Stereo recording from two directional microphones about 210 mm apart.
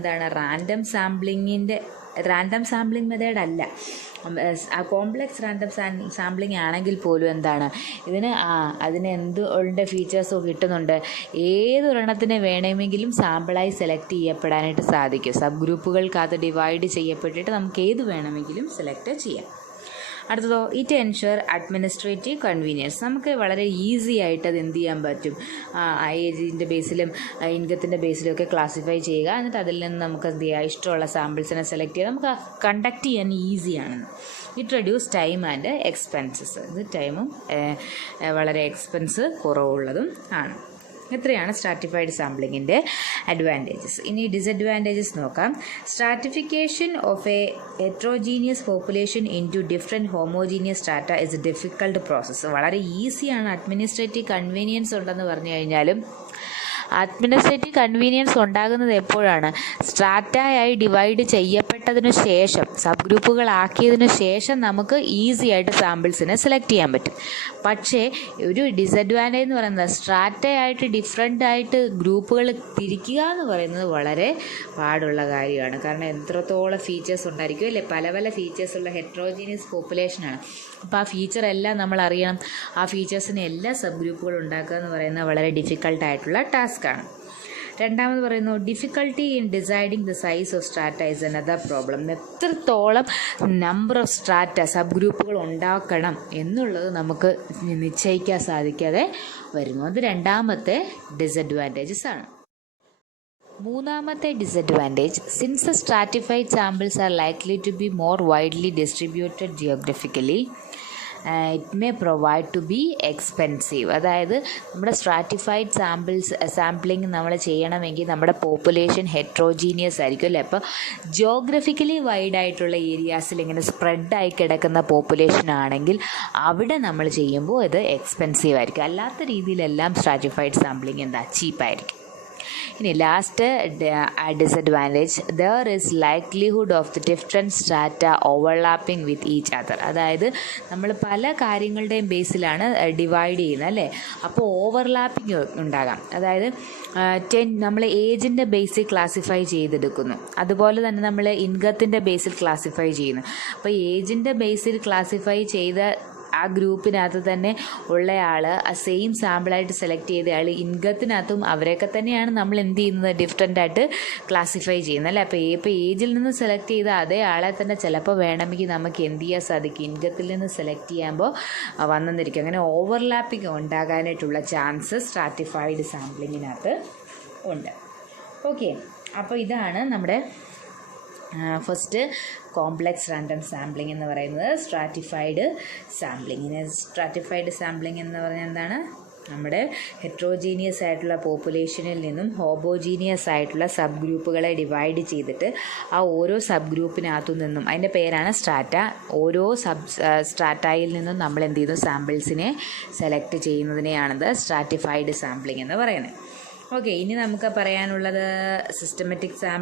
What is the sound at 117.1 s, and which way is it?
A woman's voice, 45° right (ahead or behind).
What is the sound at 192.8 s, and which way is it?
A woman's voice, 45° right (ahead or behind).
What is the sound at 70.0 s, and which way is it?
A woman's voice, 45° right (ahead or behind).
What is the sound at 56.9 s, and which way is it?
A woman's voice, 55° right (ahead or behind).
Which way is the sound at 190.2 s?
50° right (ahead or behind).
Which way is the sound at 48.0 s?
50° right (ahead or behind).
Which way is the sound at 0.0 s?
50° right (ahead or behind).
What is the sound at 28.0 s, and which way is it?
A woman's voice, 40° right (ahead or behind).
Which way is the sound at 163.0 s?
50° right (ahead or behind).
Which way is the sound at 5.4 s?
55° right (ahead or behind).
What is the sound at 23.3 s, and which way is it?
A woman's voice, 50° right (ahead or behind).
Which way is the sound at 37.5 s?
55° right (ahead or behind).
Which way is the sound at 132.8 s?
45° right (ahead or behind).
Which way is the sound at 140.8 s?
45° right (ahead or behind).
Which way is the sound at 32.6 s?
50° right (ahead or behind).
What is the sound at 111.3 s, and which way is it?
A woman's voice, 50° right (ahead or behind).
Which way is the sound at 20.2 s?
55° right (ahead or behind).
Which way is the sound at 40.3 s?
50° right (ahead or behind).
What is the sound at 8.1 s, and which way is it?
A woman's voice, 35° right (ahead or behind).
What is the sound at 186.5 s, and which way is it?
A woman's voice, 50° right (ahead or behind).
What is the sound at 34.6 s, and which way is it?
A woman's voice, 55° right (ahead or behind).